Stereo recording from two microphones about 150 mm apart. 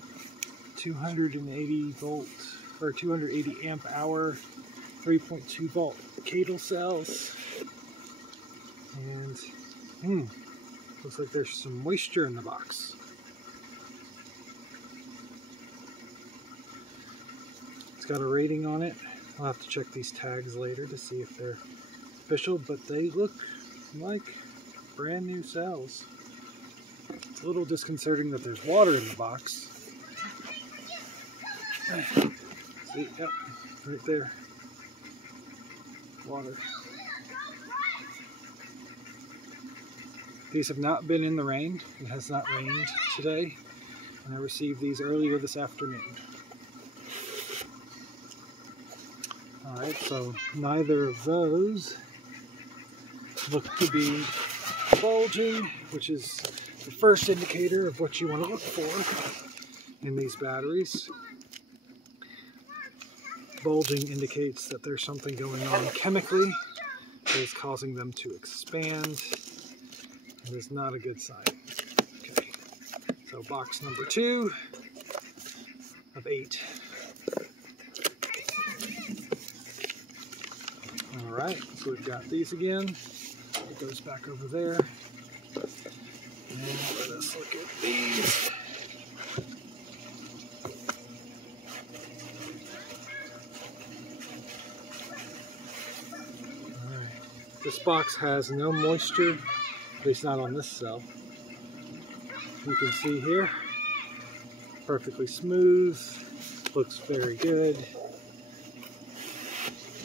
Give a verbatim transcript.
two hundred eighty volt or two hundred eighty amp hour three point two volt Cadel cells, and hmm, looks like there's some moisture in the box. It's got a rating on it. I'll have to check these tags later to see if they're official, but they look like brand new cells. It's a little disconcerting that there's water in the box. See, yep, right there. Water. These have not been in the rain. It has not rained today, and I received these earlier this afternoon. Alright, so neither of those look to be bulging, which is the first indicator of what you want to look for in these batteries. Bulging indicates that there's something going on chemically that is causing them to expand. It is not a good sign. Okay, so box number two of eight. Alright, so we've got these again. It goes back over there. And let us look at these. Alright, this box has no moisture, at least not on this cell. You can see here, perfectly smooth, looks very good.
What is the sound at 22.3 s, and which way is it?
Speech, 50° right (ahead or behind).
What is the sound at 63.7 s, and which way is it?
Speech, 50° right (ahead or behind).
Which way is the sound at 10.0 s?
40° right (ahead or behind).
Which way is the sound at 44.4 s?
60° right (ahead or behind).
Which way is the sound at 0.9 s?
35° right (ahead or behind).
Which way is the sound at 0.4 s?
50° right (ahead or behind).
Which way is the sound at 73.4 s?
50° right (ahead or behind).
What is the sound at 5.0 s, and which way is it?
Speech, 60° right (ahead or behind).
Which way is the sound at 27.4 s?
60° right (ahead or behind).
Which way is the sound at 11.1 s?
50° right (ahead or behind).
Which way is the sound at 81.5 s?
35° right (ahead or behind).